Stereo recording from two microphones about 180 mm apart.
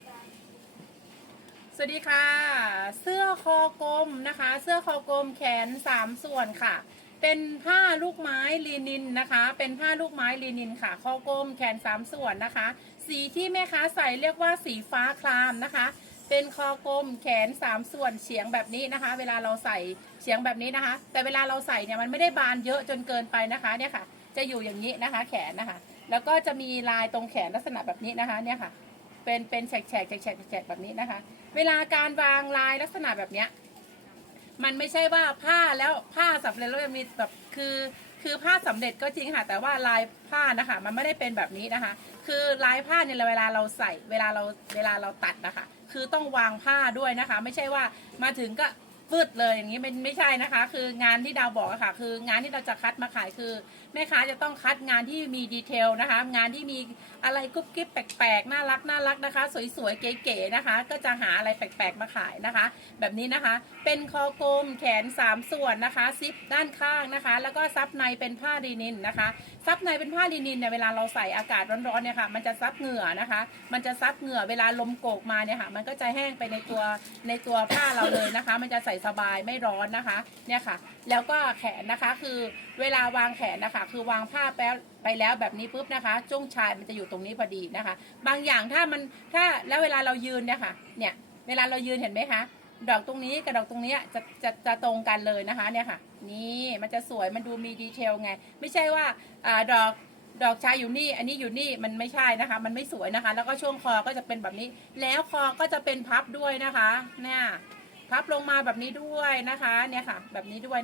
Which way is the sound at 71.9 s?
25° left (ahead or behind).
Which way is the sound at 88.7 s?
20° left (ahead or behind).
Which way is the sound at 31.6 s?
20° left (ahead or behind).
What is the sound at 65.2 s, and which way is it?
A woman's voice, 20° left (ahead or behind).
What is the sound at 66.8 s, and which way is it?
A woman's voice, 25° left (ahead or behind).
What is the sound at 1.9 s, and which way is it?
A woman's voice, 20° left (ahead or behind).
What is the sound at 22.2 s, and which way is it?
A woman's voice, 25° left (ahead or behind).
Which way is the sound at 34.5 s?
25° left (ahead or behind).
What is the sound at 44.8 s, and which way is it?
A woman's voice, 20° left (ahead or behind).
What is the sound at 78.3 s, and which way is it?
A woman's voice, 20° left (ahead or behind).